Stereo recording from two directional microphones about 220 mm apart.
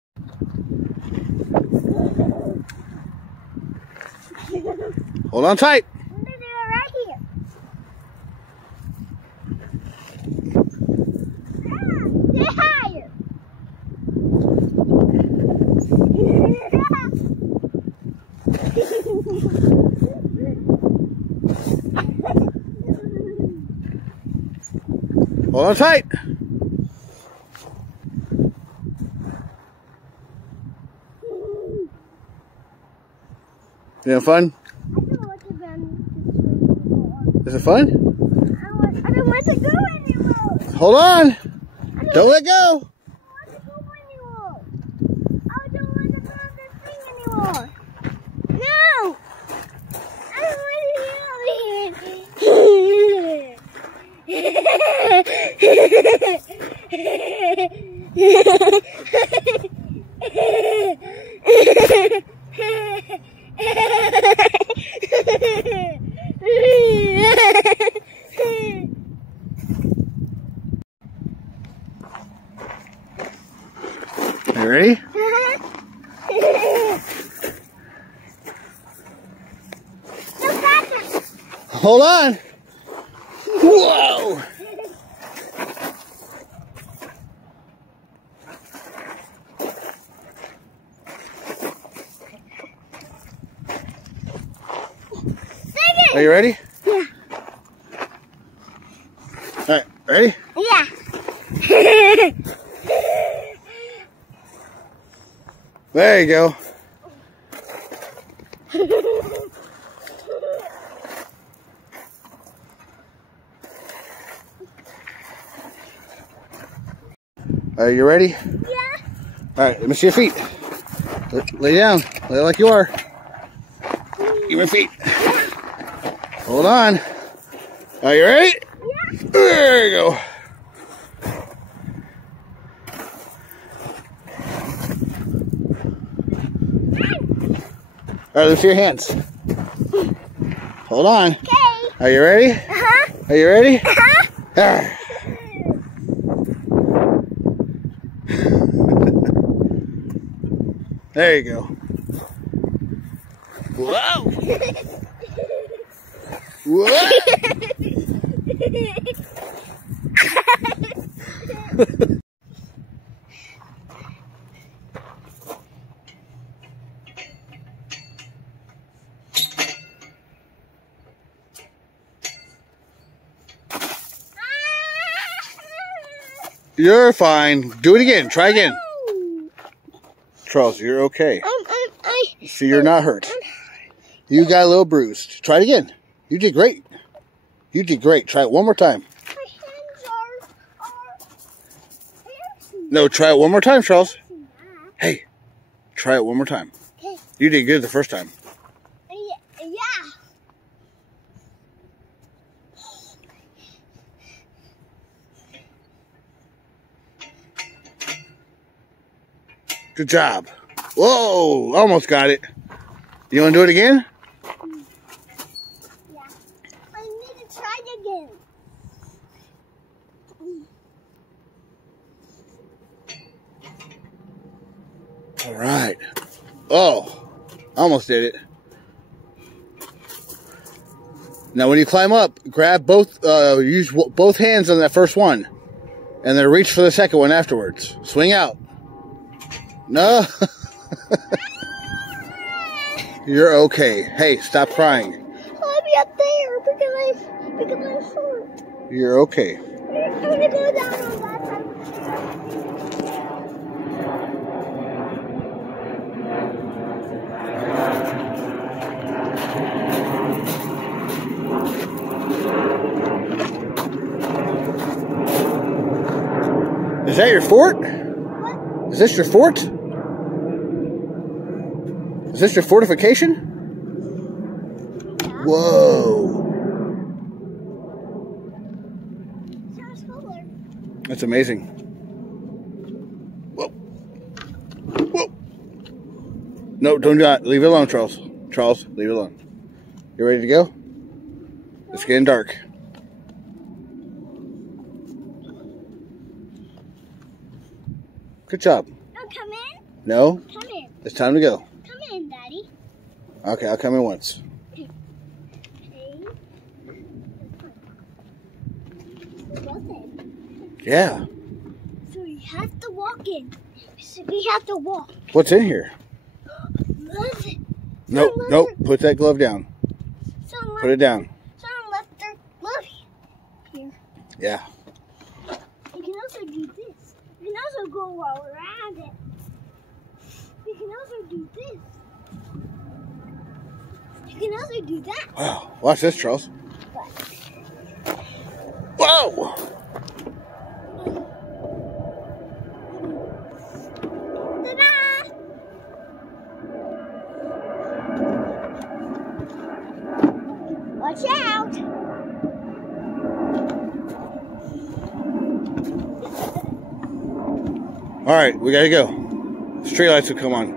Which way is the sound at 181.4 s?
25° right (ahead or behind).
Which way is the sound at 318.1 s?
10° right (ahead or behind).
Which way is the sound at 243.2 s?
15° right (ahead or behind).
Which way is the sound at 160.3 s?
10° right (ahead or behind).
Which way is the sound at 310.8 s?
10° right (ahead or behind).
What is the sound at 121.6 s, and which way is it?
Speech, 15° right (ahead or behind).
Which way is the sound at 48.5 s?
25° right (ahead or behind).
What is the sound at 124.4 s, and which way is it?
Speech, 30° right (ahead or behind).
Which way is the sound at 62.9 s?
35° right (ahead or behind).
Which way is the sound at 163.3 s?
5° right (ahead or behind).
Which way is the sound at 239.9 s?
20° right (ahead or behind).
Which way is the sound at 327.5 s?
Centre (ahead or behind).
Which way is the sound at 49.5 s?
50° left (ahead or behind).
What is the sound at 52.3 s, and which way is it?
Baby cry, 20° right (ahead or behind).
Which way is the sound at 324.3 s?
10° right (ahead or behind).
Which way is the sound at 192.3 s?
10° left (ahead or behind).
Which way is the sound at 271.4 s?
10° left (ahead or behind).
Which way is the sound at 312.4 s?
Centre (ahead or behind).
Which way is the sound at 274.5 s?
10° left (ahead or behind).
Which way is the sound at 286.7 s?
10° right (ahead or behind).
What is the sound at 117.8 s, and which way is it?
Speech, 20° right (ahead or behind).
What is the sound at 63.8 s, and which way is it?
Giggle, 25° right (ahead or behind).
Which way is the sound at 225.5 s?
20° right (ahead or behind).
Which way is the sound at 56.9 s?
30° right (ahead or behind).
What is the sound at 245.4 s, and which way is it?
Child singing, 20° right (ahead or behind).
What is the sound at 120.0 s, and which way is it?
Speech, 15° right (ahead or behind).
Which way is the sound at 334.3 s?
Centre (ahead or behind).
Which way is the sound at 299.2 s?
Centre (ahead or behind).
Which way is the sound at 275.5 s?
15° right (ahead or behind).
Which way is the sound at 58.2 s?
15° right (ahead or behind).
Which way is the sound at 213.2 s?
10° right (ahead or behind).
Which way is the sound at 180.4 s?
10° right (ahead or behind).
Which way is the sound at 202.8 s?
Centre (ahead or behind).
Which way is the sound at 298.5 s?
15° right (ahead or behind).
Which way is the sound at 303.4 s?
15° right (ahead or behind).